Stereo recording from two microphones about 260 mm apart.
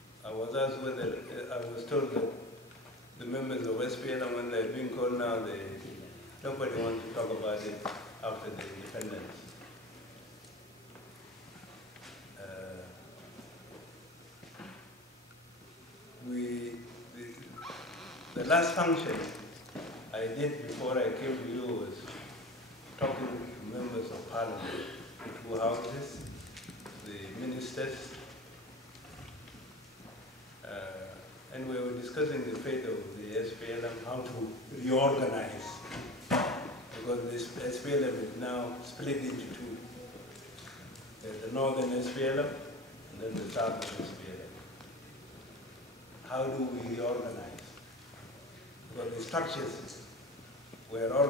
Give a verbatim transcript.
I was asked whether, I was told that the members of S P L M, when they're being called now, they, nobody wants to talk about it after the independence. Uh, we, the, the last function I did before I came to you was talking to members of parliament, the two houses, the ministers, uh, and we were discussing the fate of the S P L M, how to reorganize, because this S P L M is now split into two. There's the northern S P L M and then the southern S P L M. How do we reorganize? Because the structures were organized.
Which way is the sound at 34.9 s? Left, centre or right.
Centre.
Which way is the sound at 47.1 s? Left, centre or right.
Centre.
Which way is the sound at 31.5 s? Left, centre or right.
Centre.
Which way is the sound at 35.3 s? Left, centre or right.
Centre.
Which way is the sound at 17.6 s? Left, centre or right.
Centre.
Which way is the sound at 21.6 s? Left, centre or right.
Left.